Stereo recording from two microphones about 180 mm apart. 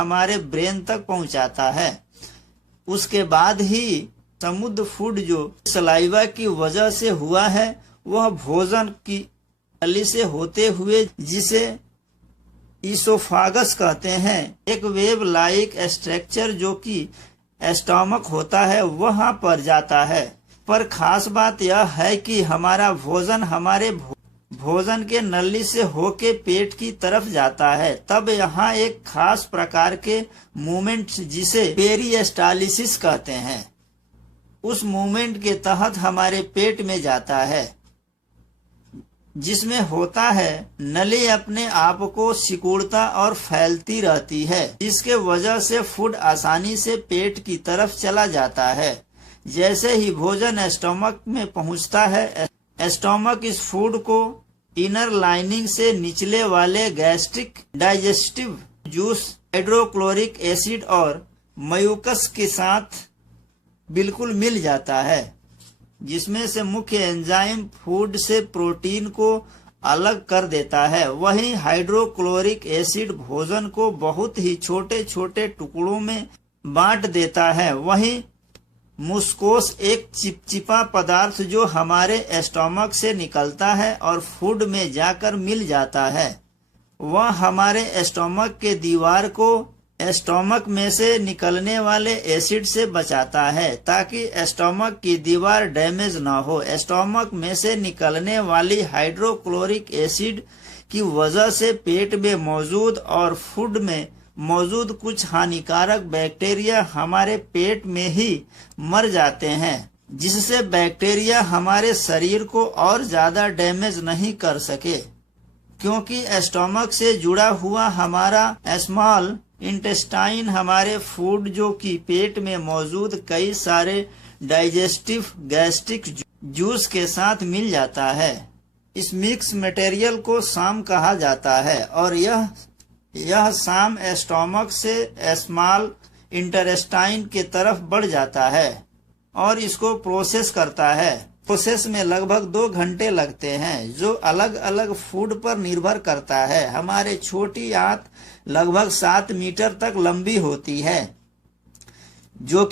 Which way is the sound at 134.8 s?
45° right (ahead or behind).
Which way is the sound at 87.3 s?
15° left (ahead or behind).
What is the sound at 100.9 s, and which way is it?
Speech, 15° left (ahead or behind).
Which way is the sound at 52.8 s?
10° left (ahead or behind).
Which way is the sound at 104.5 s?
15° left (ahead or behind).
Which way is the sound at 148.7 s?
15° left (ahead or behind).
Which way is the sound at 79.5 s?
15° left (ahead or behind).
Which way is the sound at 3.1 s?
15° left (ahead or behind).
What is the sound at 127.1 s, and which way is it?
Speech, 10° left (ahead or behind).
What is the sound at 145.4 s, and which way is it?
Speech, 20° left (ahead or behind).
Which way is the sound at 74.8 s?
10° left (ahead or behind).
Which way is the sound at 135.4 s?
15° left (ahead or behind).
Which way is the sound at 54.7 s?
10° left (ahead or behind).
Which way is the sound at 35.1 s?
10° left (ahead or behind).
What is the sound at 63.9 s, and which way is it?
Speech, 15° left (ahead or behind).